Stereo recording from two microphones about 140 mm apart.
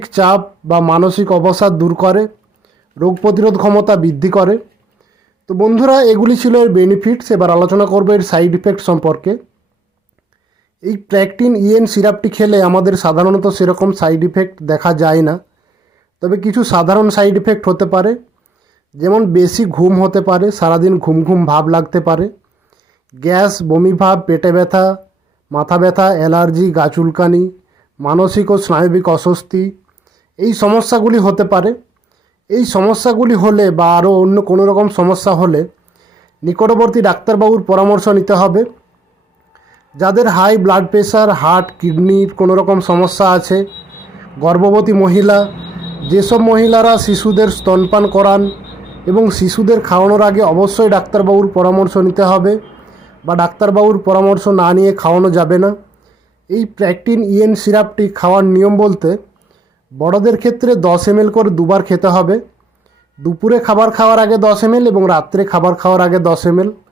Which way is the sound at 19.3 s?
30° right (ahead or behind).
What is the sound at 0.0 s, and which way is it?
Speech, 40° right (ahead or behind).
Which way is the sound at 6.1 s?
40° right (ahead or behind).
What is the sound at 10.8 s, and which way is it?
Speech, 30° right (ahead or behind).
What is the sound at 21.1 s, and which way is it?
Speech, 15° right (ahead or behind).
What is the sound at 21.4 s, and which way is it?
Speech, 35° right (ahead or behind).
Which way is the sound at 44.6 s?
25° right (ahead or behind).